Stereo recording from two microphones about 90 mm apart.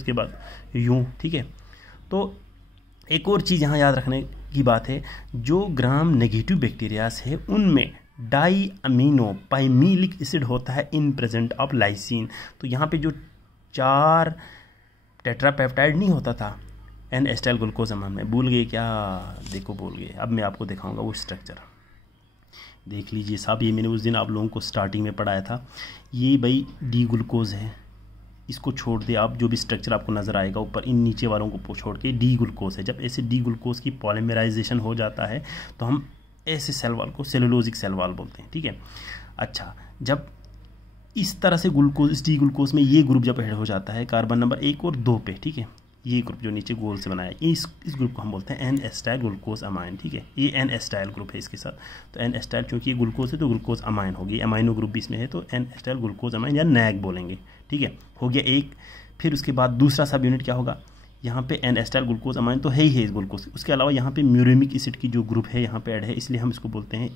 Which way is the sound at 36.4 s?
40° left (ahead or behind).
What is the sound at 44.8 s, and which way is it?
Speech, 40° left (ahead or behind).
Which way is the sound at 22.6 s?
50° left (ahead or behind).